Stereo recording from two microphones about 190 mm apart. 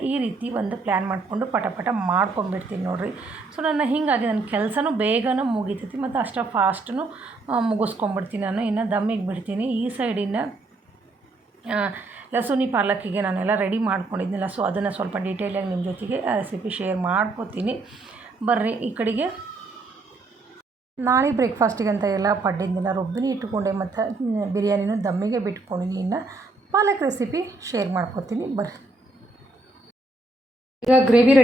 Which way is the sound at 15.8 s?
10° right (ahead or behind).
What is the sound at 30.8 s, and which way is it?
A woman's voice, 5° right (ahead or behind).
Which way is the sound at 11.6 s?
5° right (ahead or behind).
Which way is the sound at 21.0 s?
15° right (ahead or behind).